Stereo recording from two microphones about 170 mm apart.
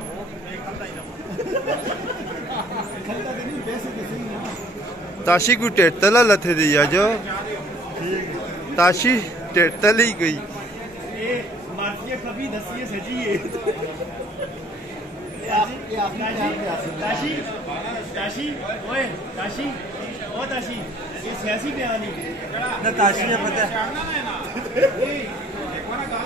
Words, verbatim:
ताशी को टेटला लथे दे या जो ताशी टेटल ही गई ये मार्के कभी दसिए सजी है ये आपने ताशी ताशी ओए ताशी ओ ताशी ये सियासी बयानी ना ताशी है पता है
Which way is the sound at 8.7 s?
15° left (ahead or behind).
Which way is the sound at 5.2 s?
15° left (ahead or behind).